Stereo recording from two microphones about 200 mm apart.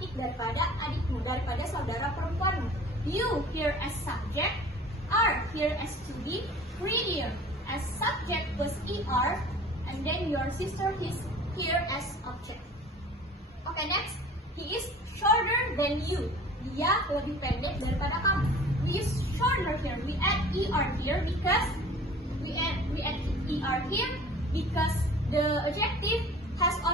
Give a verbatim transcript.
daripada adikmu, daripada saudara perempuanmu. You here as subject, are here as to be prettier. As subject plus er, and then your sister is here as object. Okay, next. He is shorter than you. Dia lebih pendek daripada kamu. We use shorter here. We add er here because we add we add er here because the adjective has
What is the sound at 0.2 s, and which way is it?
A woman's voice, 15° left (ahead or behind).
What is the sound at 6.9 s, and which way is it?
A child's voice, 15° left (ahead or behind).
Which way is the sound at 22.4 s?
15° left (ahead or behind).